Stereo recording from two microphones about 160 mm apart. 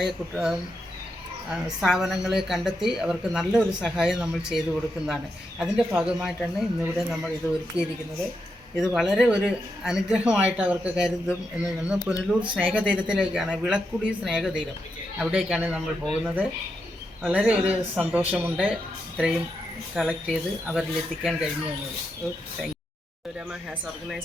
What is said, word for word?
സ്ഥാപനങ്ങളെ കണ്ടെത്തി അവർക്ക് നല്ലൊരു സഹായം നമ്മൾ ചെയ്തു കൊടുക്കുന്നതാണ്. അതിൻ്റെ ഭാഗമായിട്ടാണ് ഇന്നിവിടെ നമ്മൾ ഇത് ഒരുക്കിയിരിക്കുന്നത്. ഇത് വളരെ ഒരു അനുഗ്രഹമായിട്ട് അവർക്ക് കരുതും എന്ന് നിന്ന് പുനലൂർ സ്നേഹതീരത്തിലേക്കാണ്, വിളക്കുടി സ്നേഹതീരം, അവിടേക്കാണ് നമ്മൾ പോകുന്നത്. വളരെ ഒരു സന്തോഷമുണ്ട് ഇത്രയും കളക്ട് ചെയ്ത് അവരിലെത്തിക്കാൻ കഴിഞ്ഞു എന്നത്. Thank you. Rama has organized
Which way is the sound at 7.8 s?
35° right (ahead or behind).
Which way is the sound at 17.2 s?
5° right (ahead or behind).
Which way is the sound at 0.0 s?
5° right (ahead or behind).